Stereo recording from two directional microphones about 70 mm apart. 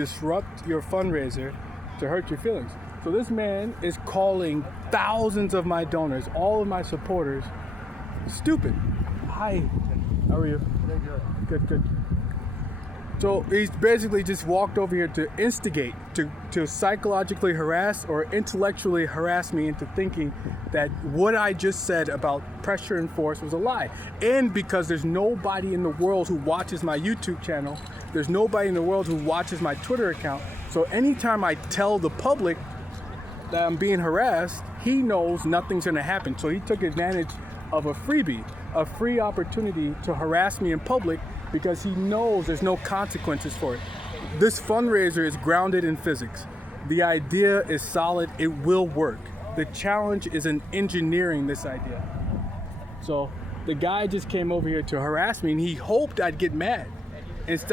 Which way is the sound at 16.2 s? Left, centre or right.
Centre.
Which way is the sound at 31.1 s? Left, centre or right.
Centre.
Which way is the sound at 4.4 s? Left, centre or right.
Right.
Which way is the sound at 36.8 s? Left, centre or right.
Right.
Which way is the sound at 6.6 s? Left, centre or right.
Right.